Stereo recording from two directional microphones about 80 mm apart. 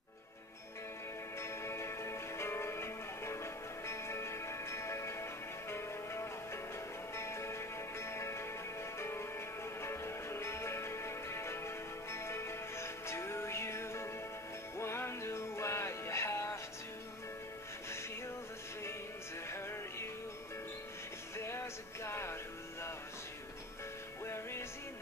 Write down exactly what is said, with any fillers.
God who loves you, where is he now?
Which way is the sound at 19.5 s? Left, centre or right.
Left.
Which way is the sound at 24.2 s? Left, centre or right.
Left.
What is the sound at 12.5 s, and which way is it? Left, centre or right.
Music, left.